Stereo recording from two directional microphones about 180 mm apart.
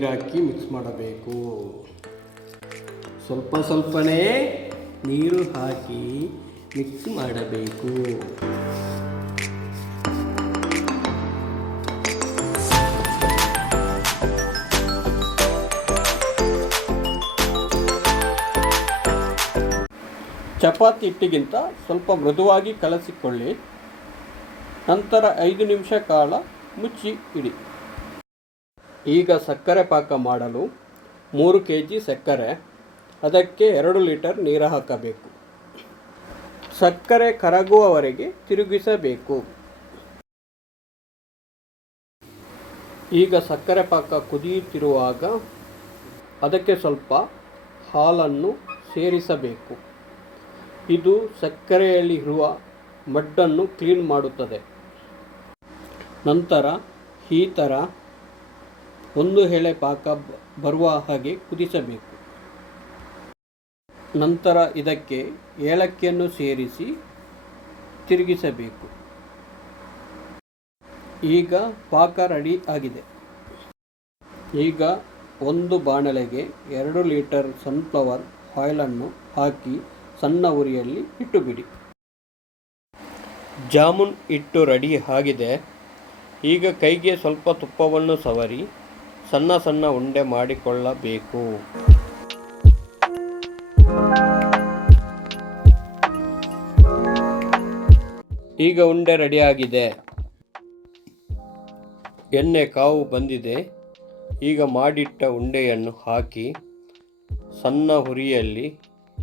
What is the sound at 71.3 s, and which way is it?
Speech, 35° left (ahead or behind).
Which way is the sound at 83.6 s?
40° left (ahead or behind).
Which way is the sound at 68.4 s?
45° left (ahead or behind).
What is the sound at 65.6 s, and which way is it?
Speech, 35° left (ahead or behind).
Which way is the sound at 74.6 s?
30° left (ahead or behind).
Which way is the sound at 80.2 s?
30° left (ahead or behind).